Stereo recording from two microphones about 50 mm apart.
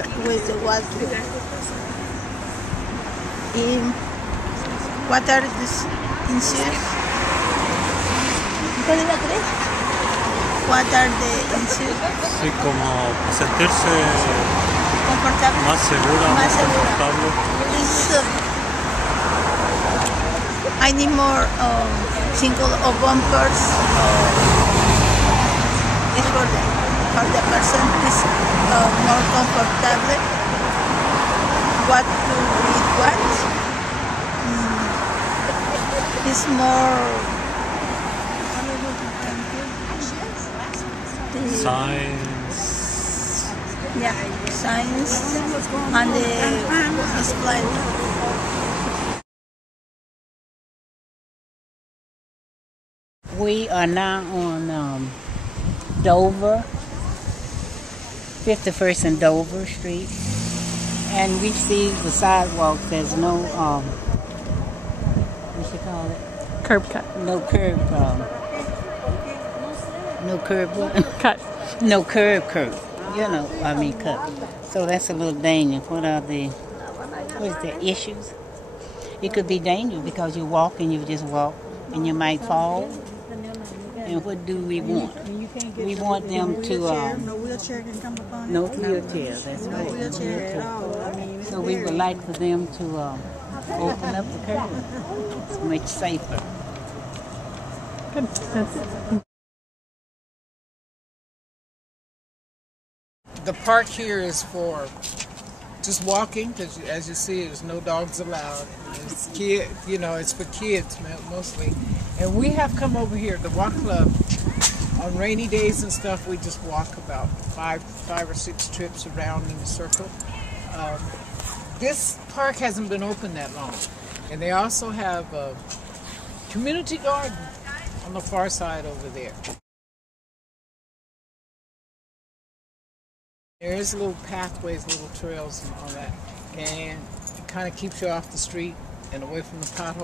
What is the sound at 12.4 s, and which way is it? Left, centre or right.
Speech, centre.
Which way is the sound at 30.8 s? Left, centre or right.
Right.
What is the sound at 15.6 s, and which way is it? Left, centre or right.
Speech, centre.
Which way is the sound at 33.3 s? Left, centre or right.
Centre.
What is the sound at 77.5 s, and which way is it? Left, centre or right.
Speech, centre.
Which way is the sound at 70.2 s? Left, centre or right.
Centre.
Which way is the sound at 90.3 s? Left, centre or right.
Left.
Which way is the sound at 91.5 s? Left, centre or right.
Right.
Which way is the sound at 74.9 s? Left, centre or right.
Centre.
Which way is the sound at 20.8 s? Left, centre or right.
Centre.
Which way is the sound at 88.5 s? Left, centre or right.
Right.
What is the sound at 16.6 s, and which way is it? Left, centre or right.
Speech, centre.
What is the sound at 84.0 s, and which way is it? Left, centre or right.
Speech, centre.